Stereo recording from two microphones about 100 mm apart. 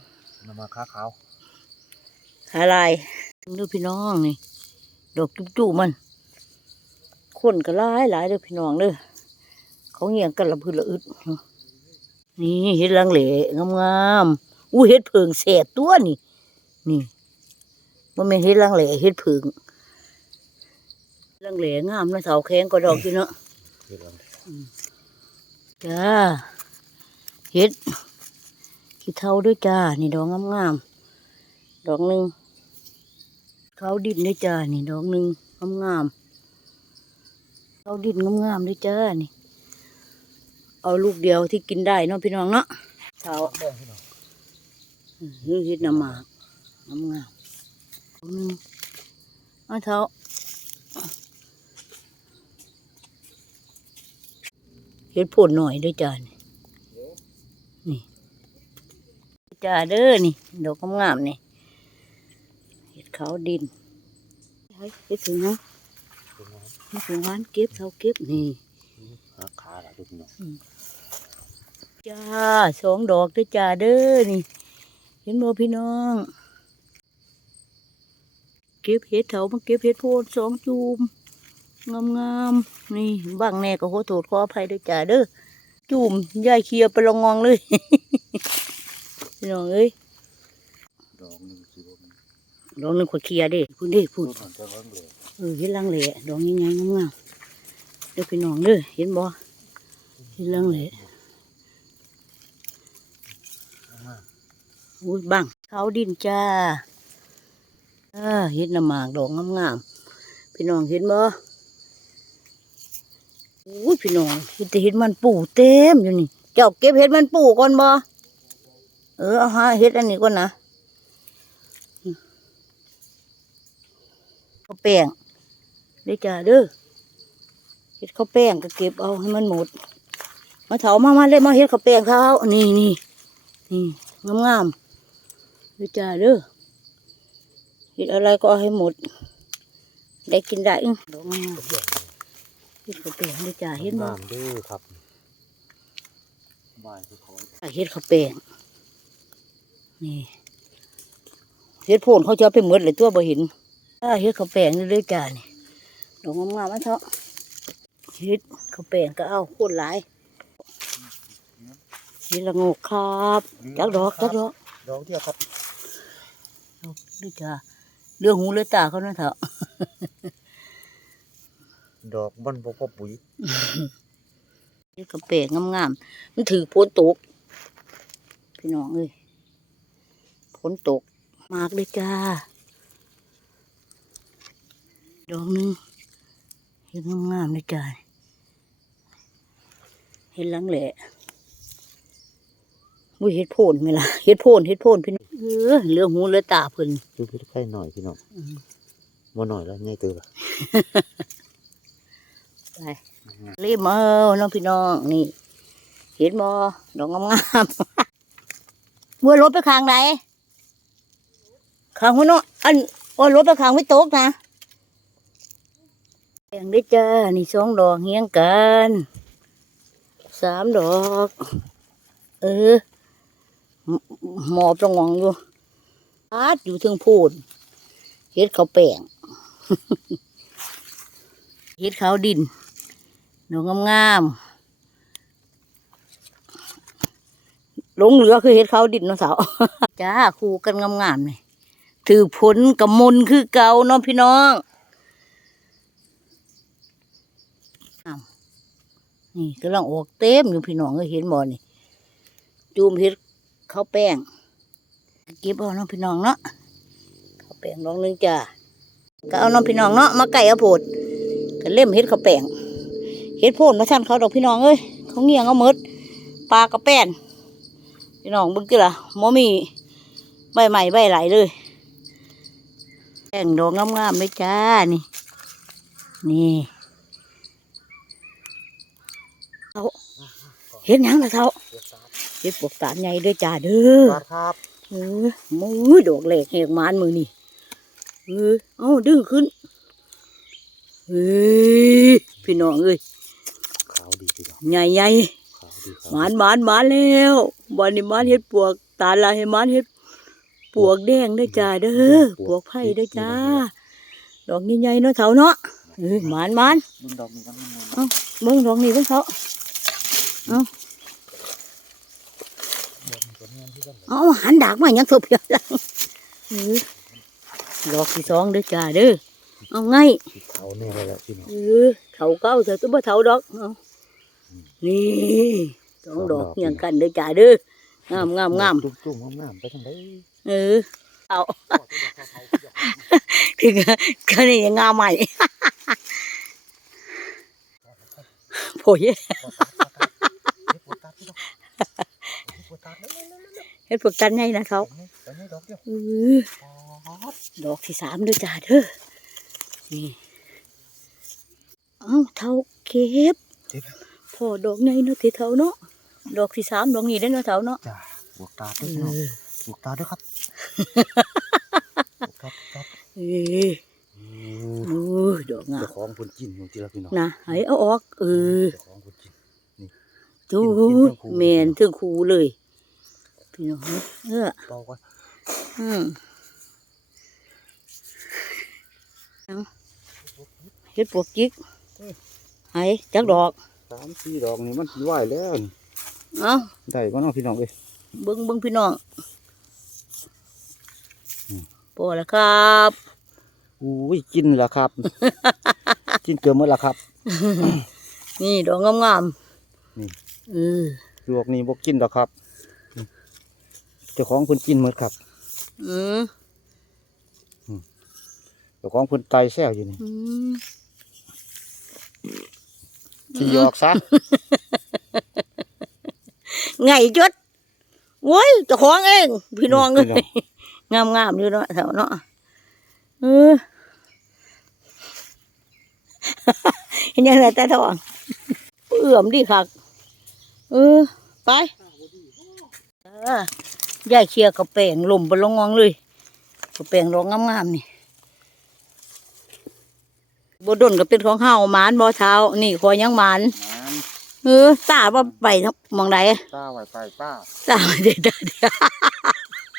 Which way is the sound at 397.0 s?
5° right (ahead or behind).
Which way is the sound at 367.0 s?
25° right (ahead or behind).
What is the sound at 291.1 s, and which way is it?
Speech, 20° right (ahead or behind).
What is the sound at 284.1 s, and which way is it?
Speech, 40° left (ahead or behind).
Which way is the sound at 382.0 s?
5° left (ahead or behind).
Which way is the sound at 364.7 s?
5° right (ahead or behind).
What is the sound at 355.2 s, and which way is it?
Speech, 25° right (ahead or behind).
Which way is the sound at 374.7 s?
15° left (ahead or behind).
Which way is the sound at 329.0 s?
90° left.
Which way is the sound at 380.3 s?
15° right (ahead or behind).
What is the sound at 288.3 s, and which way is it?
Speech, 15° right (ahead or behind).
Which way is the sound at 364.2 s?
20° right (ahead or behind).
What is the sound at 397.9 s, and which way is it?
Speech, 5° right (ahead or behind).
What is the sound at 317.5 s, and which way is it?
Speech, 20° right (ahead or behind).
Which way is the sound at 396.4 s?
65° left (ahead or behind).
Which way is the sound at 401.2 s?
90° left.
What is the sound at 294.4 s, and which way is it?
Speech, 25° right (ahead or behind).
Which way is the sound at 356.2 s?
5° right (ahead or behind).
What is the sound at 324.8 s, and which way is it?
Snoring, 20° left (ahead or behind).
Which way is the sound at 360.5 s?
10° right (ahead or behind).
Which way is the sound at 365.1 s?
20° right (ahead or behind).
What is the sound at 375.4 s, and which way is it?
Wheeze, 30° left (ahead or behind).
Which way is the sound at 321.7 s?
15° left (ahead or behind).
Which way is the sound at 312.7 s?
15° left (ahead or behind).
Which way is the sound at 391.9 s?
5° right (ahead or behind).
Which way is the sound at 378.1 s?
20° right (ahead or behind).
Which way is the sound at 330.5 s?
5° right (ahead or behind).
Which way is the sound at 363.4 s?
10° right (ahead or behind).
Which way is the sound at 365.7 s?
20° right (ahead or behind).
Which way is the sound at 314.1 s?
30° right (ahead or behind).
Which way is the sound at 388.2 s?
10° right (ahead or behind).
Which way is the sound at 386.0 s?
15° left (ahead or behind).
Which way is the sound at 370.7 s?
25° right (ahead or behind).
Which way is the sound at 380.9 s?
20° right (ahead or behind).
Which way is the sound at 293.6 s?
20° right (ahead or behind).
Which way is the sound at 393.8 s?
60° left (ahead or behind).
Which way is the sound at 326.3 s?
10° left (ahead or behind).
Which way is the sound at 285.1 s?
25° right (ahead or behind).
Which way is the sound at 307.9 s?
20° right (ahead or behind).